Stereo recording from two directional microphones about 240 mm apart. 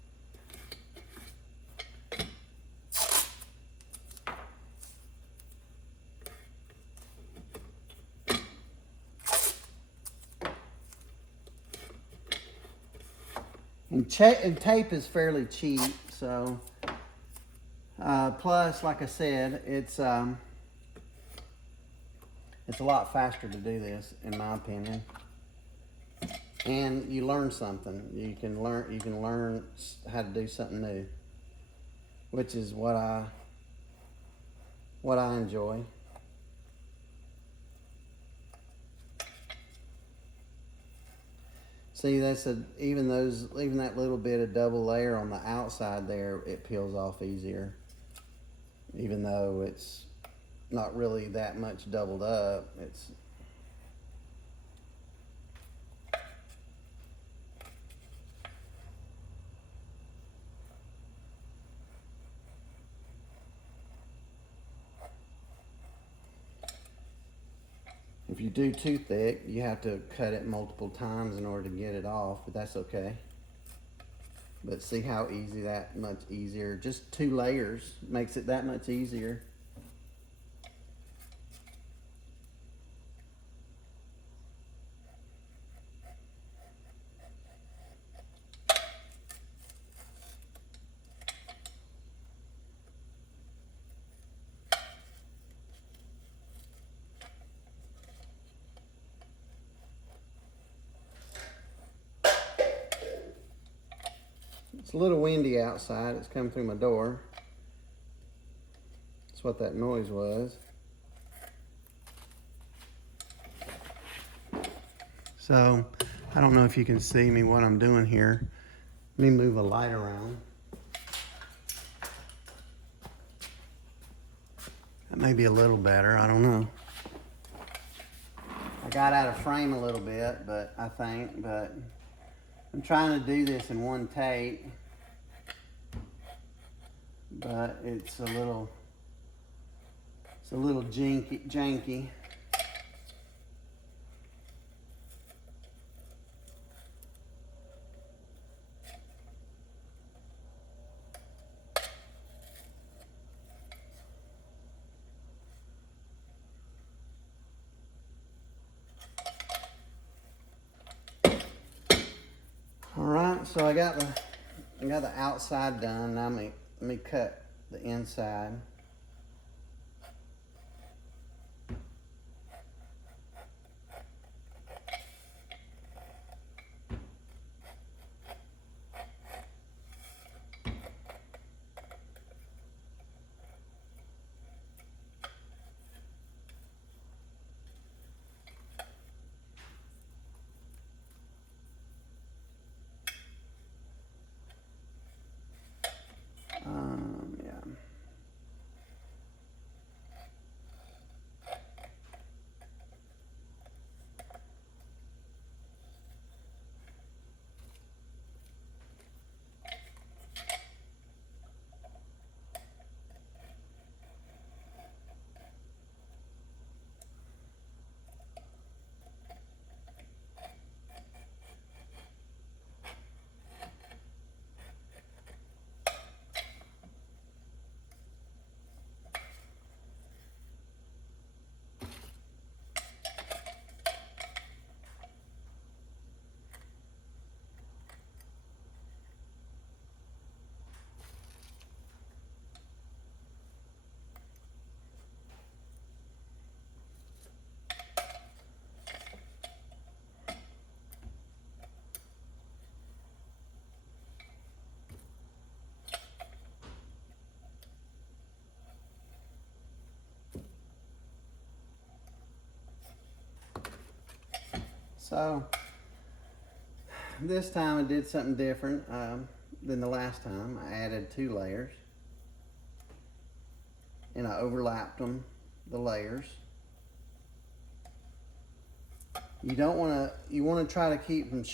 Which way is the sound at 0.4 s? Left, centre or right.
Centre.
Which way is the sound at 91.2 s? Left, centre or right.
Centre.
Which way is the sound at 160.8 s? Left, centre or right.
Centre.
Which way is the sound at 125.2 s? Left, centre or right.
Right.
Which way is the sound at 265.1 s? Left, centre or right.
Centre.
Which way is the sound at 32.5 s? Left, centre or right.
Centre.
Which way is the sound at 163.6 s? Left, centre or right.
Centre.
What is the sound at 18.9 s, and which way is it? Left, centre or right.
Speech, centre.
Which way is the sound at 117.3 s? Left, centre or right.
Right.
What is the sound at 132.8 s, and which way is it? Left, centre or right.
Cutlery, centre.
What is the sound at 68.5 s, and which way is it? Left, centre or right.
A man's voice, right.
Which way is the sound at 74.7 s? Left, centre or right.
Centre.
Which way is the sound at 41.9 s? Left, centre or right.
Centre.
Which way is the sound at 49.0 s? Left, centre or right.
Centre.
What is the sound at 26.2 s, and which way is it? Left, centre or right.
Speech, centre.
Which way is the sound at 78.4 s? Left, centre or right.
Centre.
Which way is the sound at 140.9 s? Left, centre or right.
Centre.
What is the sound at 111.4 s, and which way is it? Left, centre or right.
Scissors, centre.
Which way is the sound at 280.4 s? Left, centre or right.
Centre.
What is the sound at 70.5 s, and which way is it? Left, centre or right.
Speech, centre.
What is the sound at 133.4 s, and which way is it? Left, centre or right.
Speech, centre.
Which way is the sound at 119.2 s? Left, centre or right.
Right.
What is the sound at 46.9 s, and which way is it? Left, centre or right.
A man's voice, centre.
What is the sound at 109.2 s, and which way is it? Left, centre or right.
Speech, centre.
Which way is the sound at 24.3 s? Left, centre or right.
Centre.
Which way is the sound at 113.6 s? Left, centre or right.
Centre.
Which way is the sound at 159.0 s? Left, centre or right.
Centre.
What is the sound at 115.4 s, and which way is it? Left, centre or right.
Speech, right.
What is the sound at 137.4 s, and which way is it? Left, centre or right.
Cutlery, centre.